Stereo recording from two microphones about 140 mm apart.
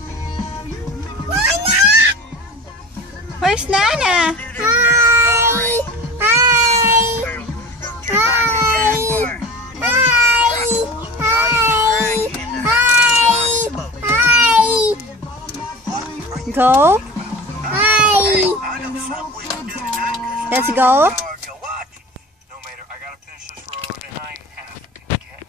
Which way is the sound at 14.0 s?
15° right (ahead or behind).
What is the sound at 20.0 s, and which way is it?
Music, 15° right (ahead or behind).